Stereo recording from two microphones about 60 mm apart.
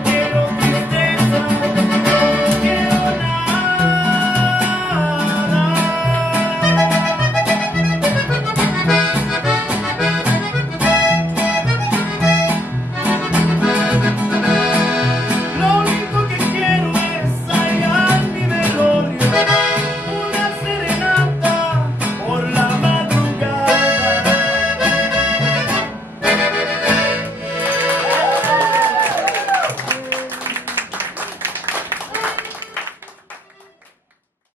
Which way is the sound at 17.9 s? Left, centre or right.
Right.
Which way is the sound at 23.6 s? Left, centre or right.
Right.